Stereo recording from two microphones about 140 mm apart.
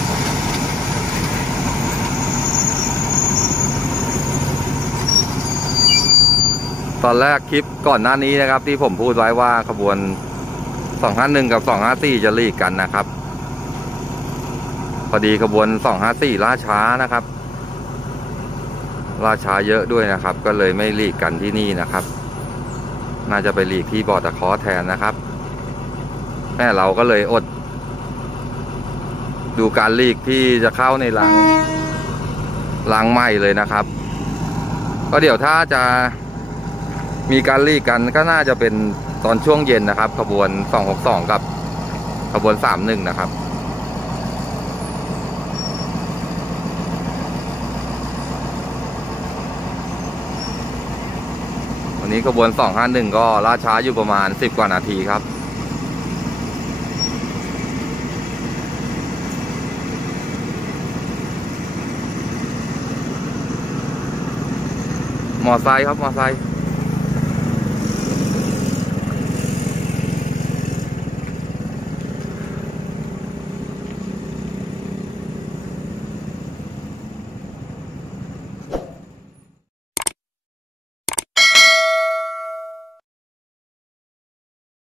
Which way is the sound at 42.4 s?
10° right (ahead or behind).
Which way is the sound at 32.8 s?
15° right (ahead or behind).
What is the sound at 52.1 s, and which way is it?
Speech, 10° right (ahead or behind).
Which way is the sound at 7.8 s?
20° right (ahead or behind).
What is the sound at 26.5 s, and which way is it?
Speech, 10° right (ahead or behind).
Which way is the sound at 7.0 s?
5° right (ahead or behind).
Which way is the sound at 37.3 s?
15° right (ahead or behind).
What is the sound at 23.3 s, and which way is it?
Speech, 15° right (ahead or behind).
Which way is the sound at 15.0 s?
10° right (ahead or behind).